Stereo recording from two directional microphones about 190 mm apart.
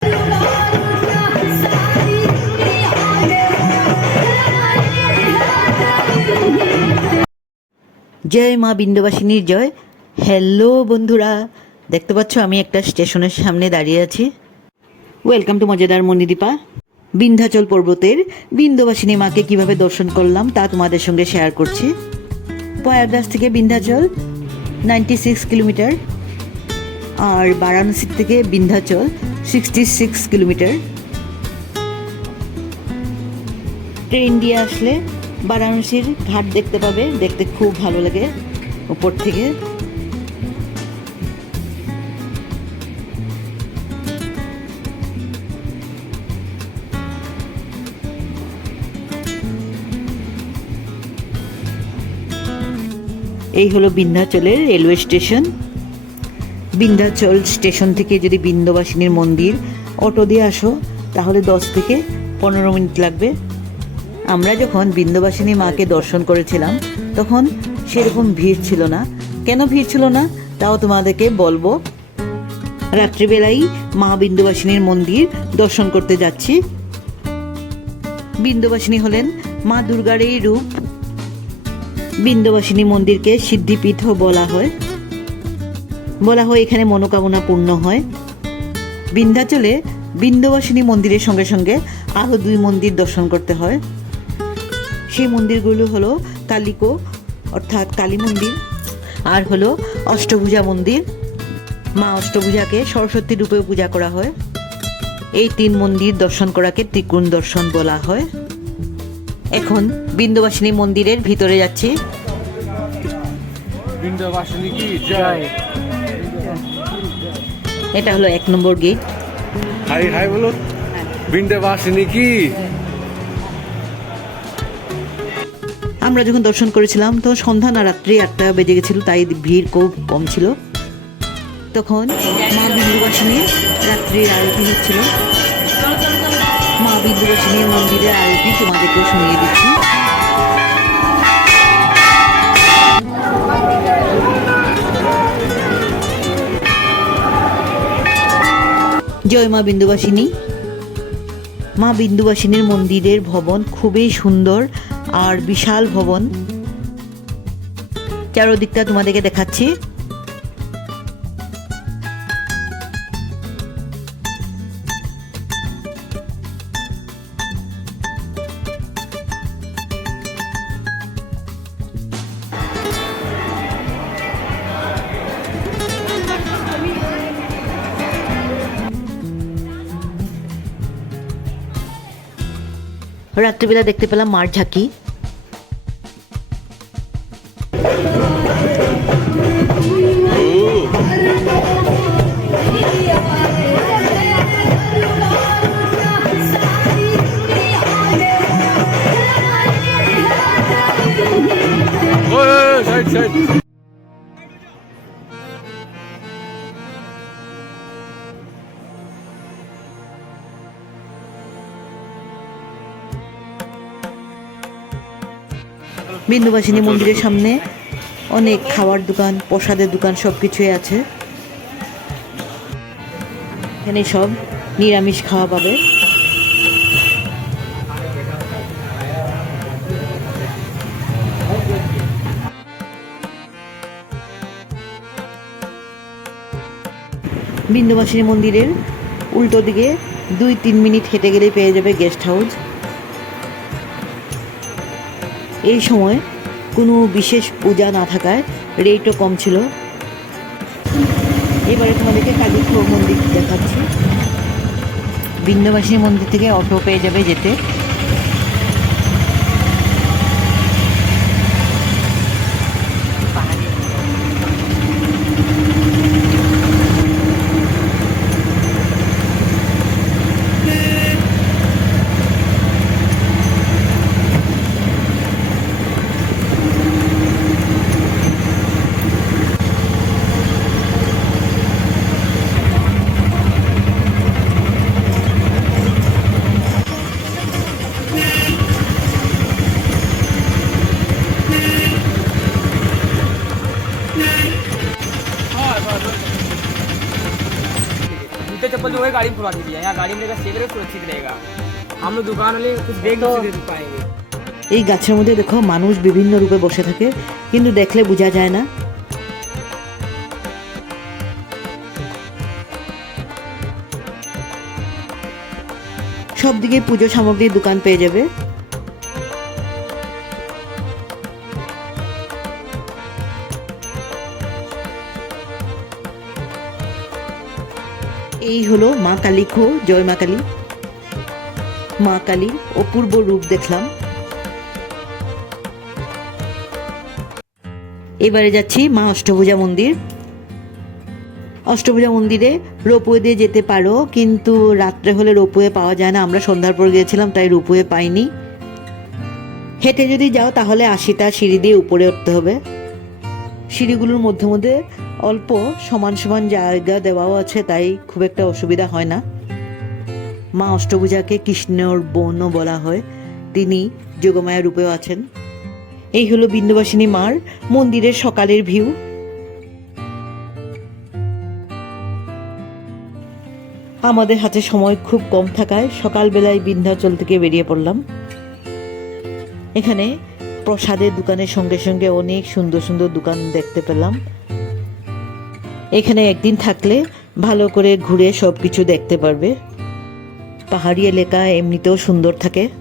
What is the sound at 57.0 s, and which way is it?
Speech, 50° left (ahead or behind).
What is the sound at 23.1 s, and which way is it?
Speech, 45° left (ahead or behind).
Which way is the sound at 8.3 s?
45° left (ahead or behind).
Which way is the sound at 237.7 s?
45° left (ahead or behind).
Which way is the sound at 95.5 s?
45° left (ahead or behind).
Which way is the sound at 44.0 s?
Centre (ahead or behind).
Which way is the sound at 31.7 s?
Centre (ahead or behind).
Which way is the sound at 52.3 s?
Centre (ahead or behind).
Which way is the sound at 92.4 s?
40° left (ahead or behind).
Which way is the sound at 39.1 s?
Centre (ahead or behind).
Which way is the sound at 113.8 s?
Centre (ahead or behind).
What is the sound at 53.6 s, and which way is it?
Speech, 40° left (ahead or behind).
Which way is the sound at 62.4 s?
35° left (ahead or behind).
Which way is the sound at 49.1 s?
Centre (ahead or behind).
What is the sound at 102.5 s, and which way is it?
Speech, 50° left (ahead or behind).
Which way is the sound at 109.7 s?
50° left (ahead or behind).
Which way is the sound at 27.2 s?
45° left (ahead or behind).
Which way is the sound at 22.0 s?
Centre (ahead or behind).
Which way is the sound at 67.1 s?
30° left (ahead or behind).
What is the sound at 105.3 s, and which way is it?
Speech, 50° left (ahead or behind).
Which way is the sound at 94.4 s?
Centre (ahead or behind).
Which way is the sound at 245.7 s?
45° left (ahead or behind).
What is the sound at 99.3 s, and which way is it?
Speech, 50° left (ahead or behind).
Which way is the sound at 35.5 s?
35° left (ahead or behind).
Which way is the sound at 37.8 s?
40° left (ahead or behind).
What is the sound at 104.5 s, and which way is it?
Music, centre (ahead or behind).